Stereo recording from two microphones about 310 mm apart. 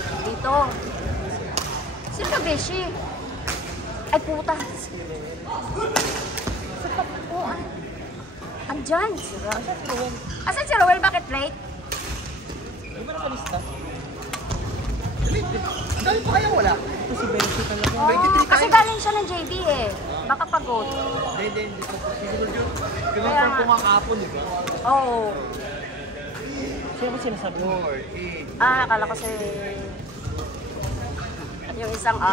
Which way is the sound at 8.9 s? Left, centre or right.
Centre.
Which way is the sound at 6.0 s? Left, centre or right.
Centre.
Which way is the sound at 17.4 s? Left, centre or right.
Centre.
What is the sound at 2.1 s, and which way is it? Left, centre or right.
A woman's voice, centre.